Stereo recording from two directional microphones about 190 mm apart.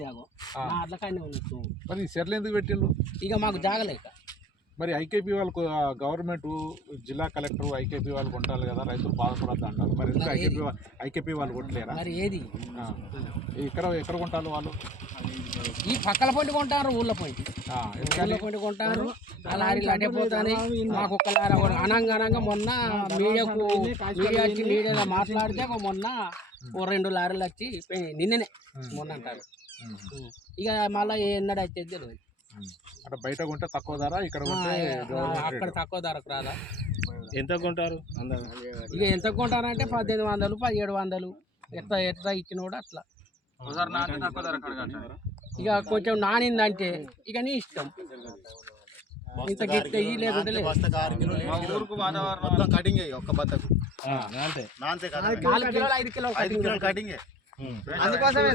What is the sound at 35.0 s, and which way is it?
Speech, 15° left (ahead or behind).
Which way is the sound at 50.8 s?
25° left (ahead or behind).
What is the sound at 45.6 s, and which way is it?
Speech, centre (ahead or behind).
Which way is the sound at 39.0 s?
25° right (ahead or behind).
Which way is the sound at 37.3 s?
65° left (ahead or behind).